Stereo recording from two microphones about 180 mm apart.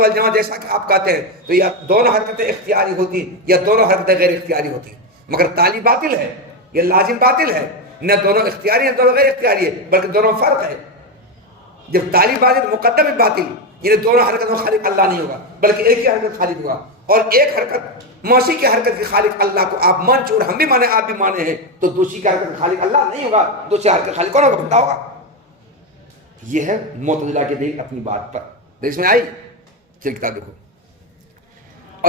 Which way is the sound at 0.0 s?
60° right (ahead or behind).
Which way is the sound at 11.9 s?
55° right (ahead or behind).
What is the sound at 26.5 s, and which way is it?
A man's voice, 45° right (ahead or behind).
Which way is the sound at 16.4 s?
55° right (ahead or behind).